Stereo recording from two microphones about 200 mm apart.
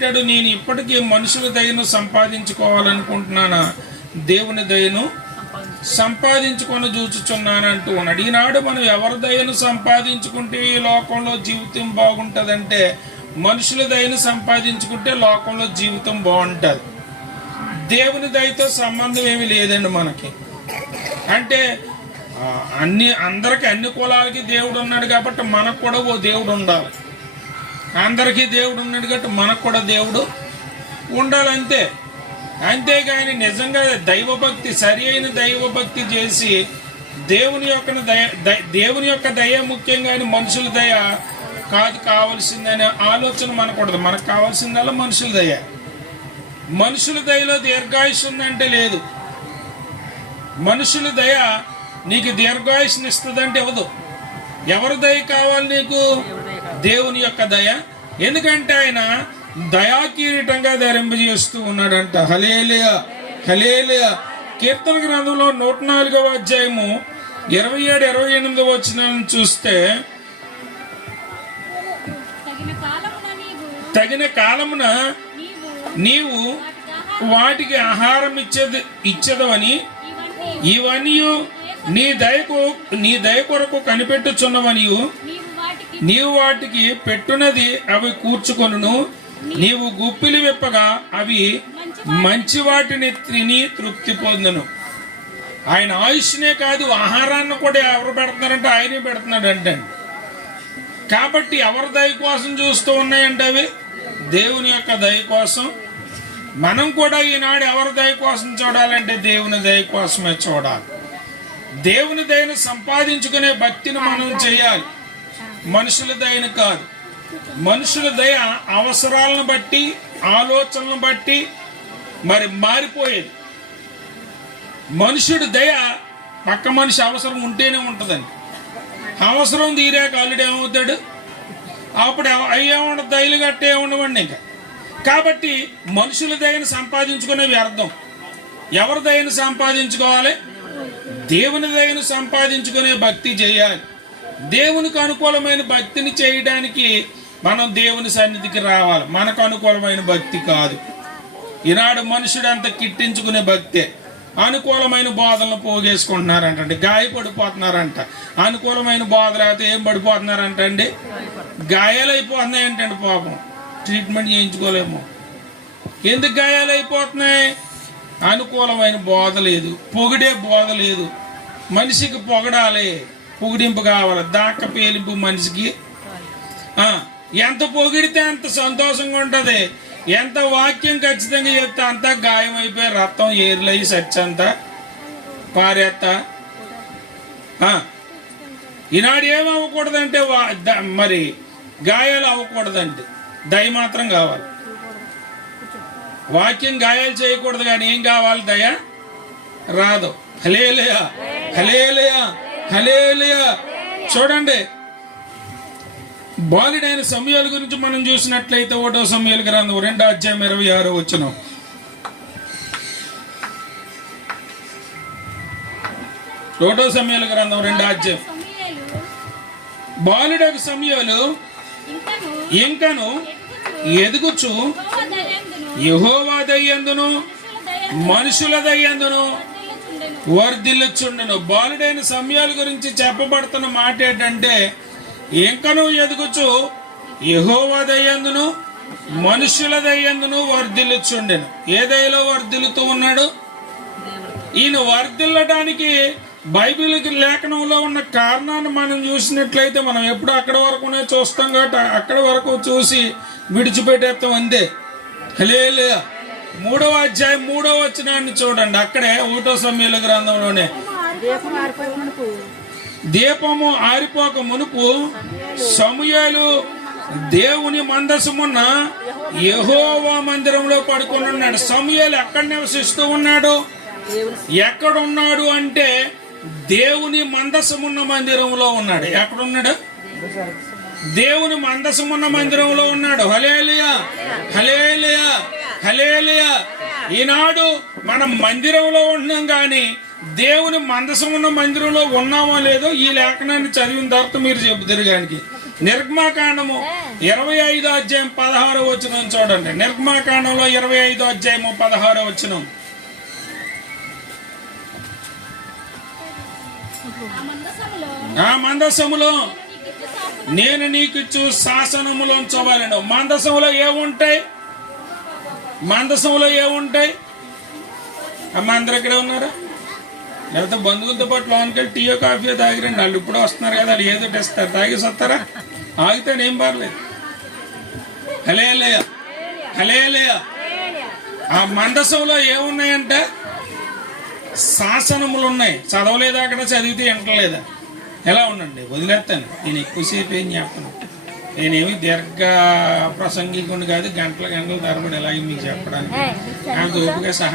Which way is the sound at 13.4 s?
55° right (ahead or behind).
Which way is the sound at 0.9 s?
50° right (ahead or behind).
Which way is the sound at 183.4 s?
50° right (ahead or behind).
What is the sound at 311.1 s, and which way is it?
Speech, 55° right (ahead or behind).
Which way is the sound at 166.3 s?
55° right (ahead or behind).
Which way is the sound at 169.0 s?
50° right (ahead or behind).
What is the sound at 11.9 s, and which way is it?
A man's voice, 55° right (ahead or behind).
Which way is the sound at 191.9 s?
50° right (ahead or behind).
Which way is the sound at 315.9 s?
55° right (ahead or behind).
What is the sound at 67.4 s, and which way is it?
Speech, 55° right (ahead or behind).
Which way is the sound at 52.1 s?
50° right (ahead or behind).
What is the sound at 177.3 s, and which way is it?
Speech, 55° right (ahead or behind).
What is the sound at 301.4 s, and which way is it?
Speech, 50° right (ahead or behind).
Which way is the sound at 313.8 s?
55° right (ahead or behind).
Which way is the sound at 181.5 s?
55° right (ahead or behind).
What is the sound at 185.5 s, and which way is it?
A man's voice, 55° right (ahead or behind).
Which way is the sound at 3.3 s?
55° right (ahead or behind).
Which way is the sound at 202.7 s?
55° right (ahead or behind).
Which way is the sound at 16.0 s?
55° right (ahead or behind).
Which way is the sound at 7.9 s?
55° right (ahead or behind).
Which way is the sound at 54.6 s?
55° right (ahead or behind).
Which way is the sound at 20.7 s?
45° right (ahead or behind).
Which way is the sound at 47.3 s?
55° right (ahead or behind).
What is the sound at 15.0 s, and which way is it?
A man's voice, 50° right (ahead or behind).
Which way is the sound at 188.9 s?
50° right (ahead or behind).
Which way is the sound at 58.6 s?
55° right (ahead or behind).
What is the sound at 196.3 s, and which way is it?
A man's voice, 50° right (ahead or behind).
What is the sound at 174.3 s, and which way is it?
Speech, 55° right (ahead or behind).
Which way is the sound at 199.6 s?
50° right (ahead or behind).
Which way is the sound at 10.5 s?
55° right (ahead or behind).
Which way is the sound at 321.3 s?
55° right (ahead or behind).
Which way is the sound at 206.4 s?
50° right (ahead or behind).